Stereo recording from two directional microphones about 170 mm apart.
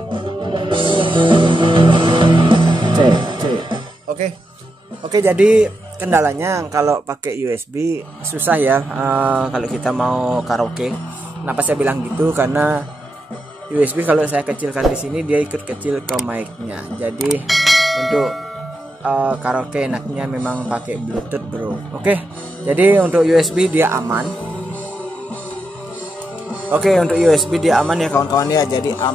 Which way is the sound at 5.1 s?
10° right (ahead or behind).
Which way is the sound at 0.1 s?
30° right (ahead or behind).